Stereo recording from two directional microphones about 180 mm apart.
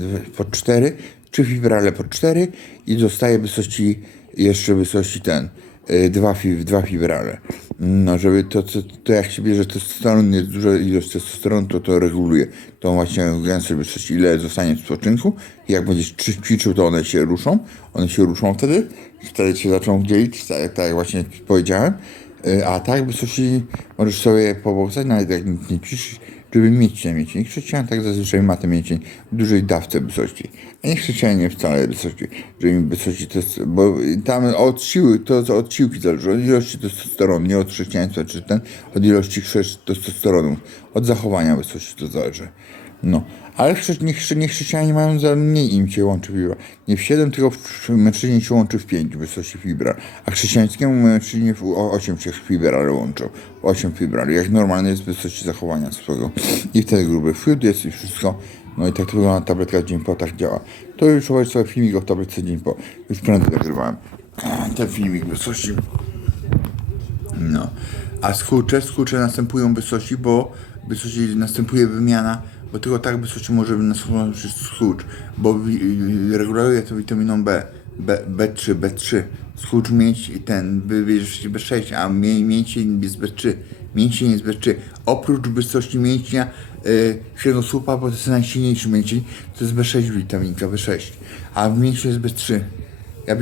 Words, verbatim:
po cztery, trzy fibrale po cztery i dostaję wysokości, jeszcze wysokości ten, dwa, dwa fibrale. No, żeby to, to, to jak się bierze testosteron, jest duża ilość testosteronu, to to reguluje. To właśnie gęstość wysokości, ile zostanie w spoczynku. Jak będziesz ćwiczył, to one się ruszą. One się ruszą wtedy, wtedy się zaczną dzielić, tak, tak jak właśnie powiedziałem. A tak wysokości możesz sobie powołać, nawet jak nie ćwiczysz, żeby mieć ten mięsień. Chrześcijan tak zazwyczaj ma ten mięsień w dużej dawce wysokości. A nie chrześcijanie wcale wysokości, żeby im wysokości to jest, bo tam od siły, to od siłki zależy, od ilości testosteronu, nie od chrześcijaństwa, czy ten, od ilości testosteronu, od zachowania wysokości to zależy. No, ale nie, nie chrześcijanie mają za mniej, im się łączy fibra. Nie w siedem, tylko w mężczyźnie się łączy w pięć wysokości fibra, a chrześcijańskiemu mężczyźnie w osiem się fibrali łączą. osiem fibrali, jak normalnie jest wysokości zachowania swojego. I wtedy gruby fiut jest i wszystko. No i tak to wygląda tabletka dzień po, tak działa. To już zobaczyć sobie filmik o tabletce dzień po. Już prędzej nagrywałem ten filmik wysokości. No, a skurcze, skurcze następują wysokości, bo wysokości następuje wymiana. Bo tylko tak wysokości może nastąpić skurcz, bo reguluje to witaminą B, B, B trzy, B trzy. Skurcz mięśni, ten, wybierzesz B sześć, a mięsień jest B trzy. Mięsień jest B trzy. Oprócz wysokości mięśnia yy, kręgosłupa, bo to jest najsilniejszy mięsień, to jest B sześć, witaminka B sześć, a w mięśniu jest B trzy.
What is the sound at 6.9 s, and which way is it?
Speech, 45° left (ahead or behind).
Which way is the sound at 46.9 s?
50° left (ahead or behind).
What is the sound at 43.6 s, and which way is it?
Speech, 50° left (ahead or behind).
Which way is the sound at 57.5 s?
50° left (ahead or behind).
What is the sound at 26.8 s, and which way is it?
Speech, 55° left (ahead or behind).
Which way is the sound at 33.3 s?
20° left (ahead or behind).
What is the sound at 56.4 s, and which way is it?
Speech, 55° left (ahead or behind).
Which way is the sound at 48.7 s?
50° left (ahead or behind).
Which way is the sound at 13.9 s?
15° left (ahead or behind).